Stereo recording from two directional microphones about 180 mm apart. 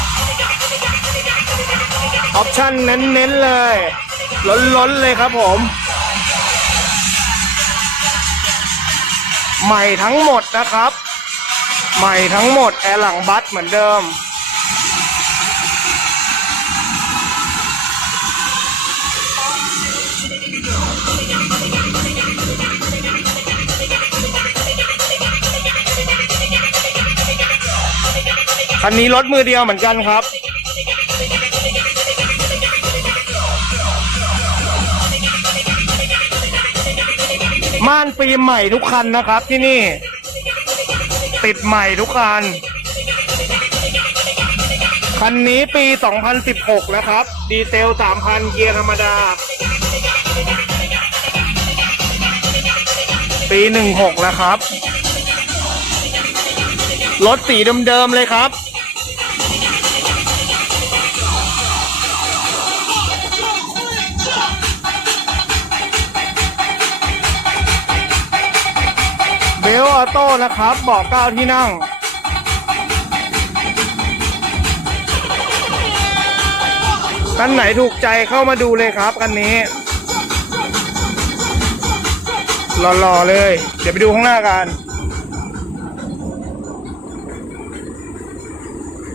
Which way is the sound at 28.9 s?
10° left (ahead or behind).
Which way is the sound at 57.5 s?
15° left (ahead or behind).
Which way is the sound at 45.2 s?
35° right (ahead or behind).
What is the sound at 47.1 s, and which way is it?
Speech, 45° right (ahead or behind).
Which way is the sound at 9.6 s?
15° right (ahead or behind).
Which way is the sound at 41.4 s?
10° right (ahead or behind).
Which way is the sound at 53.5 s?
10° right (ahead or behind).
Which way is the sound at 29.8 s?
35° left (ahead or behind).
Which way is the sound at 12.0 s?
15° right (ahead or behind).